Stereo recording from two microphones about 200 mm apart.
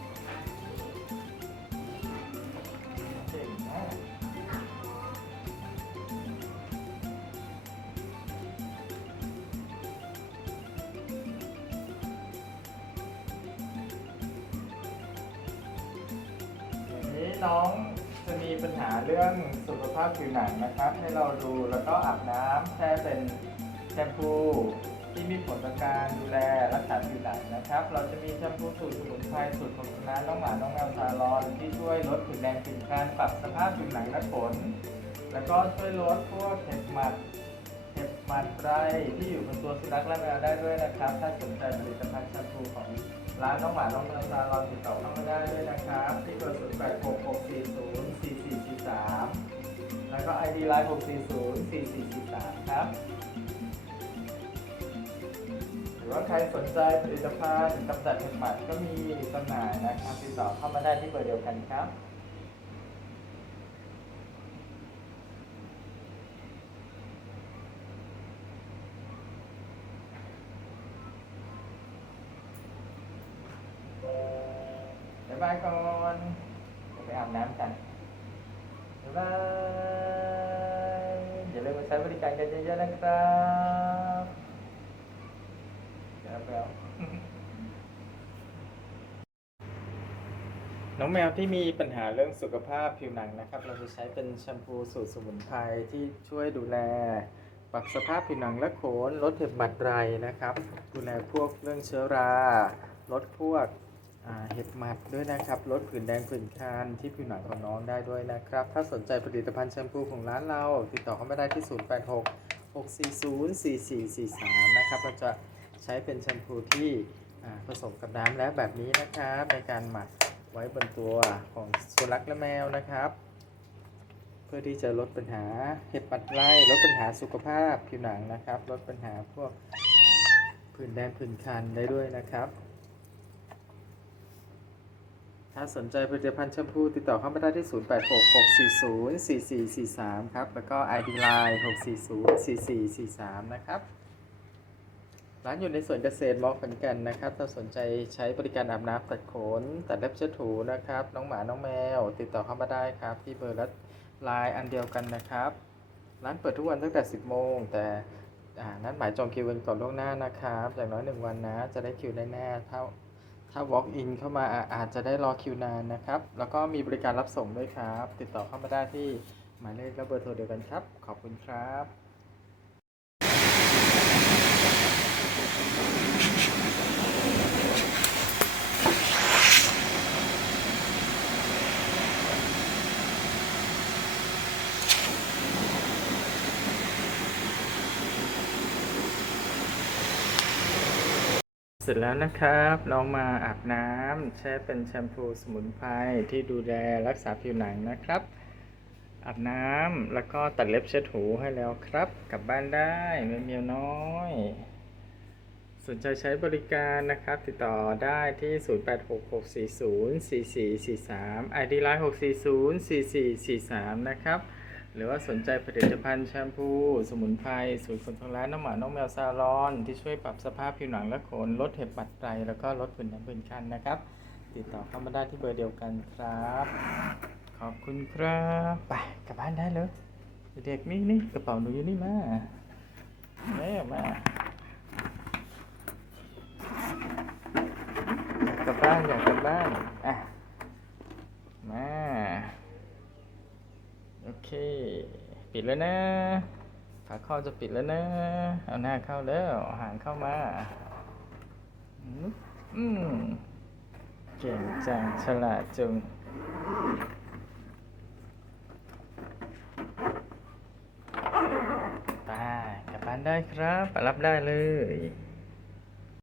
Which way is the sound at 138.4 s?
10° right (ahead or behind).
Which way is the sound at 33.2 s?
10° right (ahead or behind).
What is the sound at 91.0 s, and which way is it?
Speech, 5° right (ahead or behind).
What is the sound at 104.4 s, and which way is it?
Speech, 15° left (ahead or behind).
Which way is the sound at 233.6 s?
10° left (ahead or behind).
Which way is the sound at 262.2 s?
Centre (ahead or behind).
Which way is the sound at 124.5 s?
10° left (ahead or behind).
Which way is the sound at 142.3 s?
10° left (ahead or behind).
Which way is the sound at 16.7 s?
Centre (ahead or behind).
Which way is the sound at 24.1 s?
Centre (ahead or behind).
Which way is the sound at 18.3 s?
Centre (ahead or behind).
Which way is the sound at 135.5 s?
10° left (ahead or behind).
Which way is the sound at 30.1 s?
Centre (ahead or behind).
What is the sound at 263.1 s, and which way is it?
Speech, centre (ahead or behind).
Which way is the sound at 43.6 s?
Centre (ahead or behind).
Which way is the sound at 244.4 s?
5° left (ahead or behind).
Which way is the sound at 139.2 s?
10° left (ahead or behind).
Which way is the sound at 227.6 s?
5° left (ahead or behind).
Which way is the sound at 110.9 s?
10° left (ahead or behind).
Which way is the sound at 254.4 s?
Centre (ahead or behind).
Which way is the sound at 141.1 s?
Centre (ahead or behind).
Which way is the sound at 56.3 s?
Centre (ahead or behind).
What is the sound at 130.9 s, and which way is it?
Speech, 15° left (ahead or behind).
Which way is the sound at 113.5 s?
10° left (ahead or behind).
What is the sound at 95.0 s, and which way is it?
Speech, 10° left (ahead or behind).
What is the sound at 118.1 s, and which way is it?
Speech, 10° left (ahead or behind).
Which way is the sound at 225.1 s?
20° left (ahead or behind).